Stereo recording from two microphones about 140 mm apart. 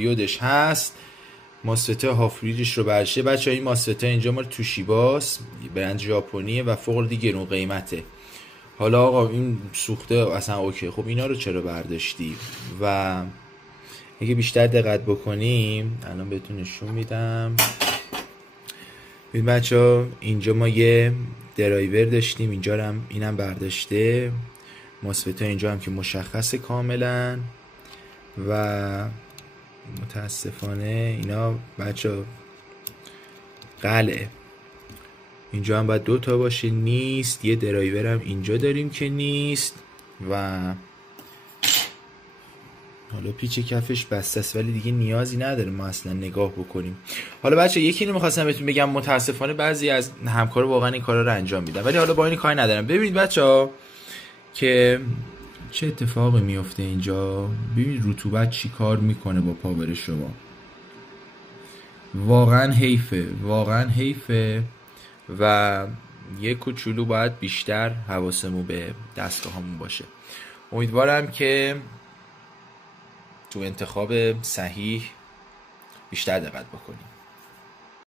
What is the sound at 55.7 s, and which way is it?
Speech, 10° left (ahead or behind).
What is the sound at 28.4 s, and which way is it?
Speech, centre (ahead or behind).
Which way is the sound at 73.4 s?
5° left (ahead or behind).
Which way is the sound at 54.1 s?
Centre (ahead or behind).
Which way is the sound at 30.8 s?
Centre (ahead or behind).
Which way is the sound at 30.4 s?
15° right (ahead or behind).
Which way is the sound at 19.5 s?
Centre (ahead or behind).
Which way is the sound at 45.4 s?
5° left (ahead or behind).